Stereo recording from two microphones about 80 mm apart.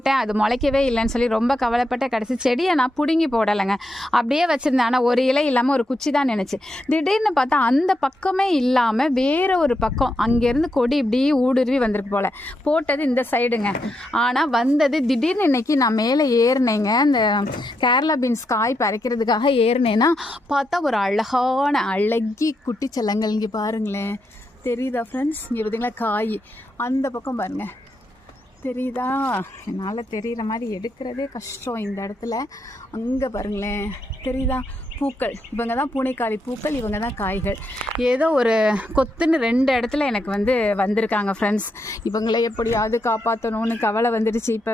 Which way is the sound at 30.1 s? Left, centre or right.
Left.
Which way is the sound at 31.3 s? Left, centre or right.
Left.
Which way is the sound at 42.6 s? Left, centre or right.
Left.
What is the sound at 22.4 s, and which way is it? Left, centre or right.
A woman's voice, left.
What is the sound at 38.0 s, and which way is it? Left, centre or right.
Speech, centre.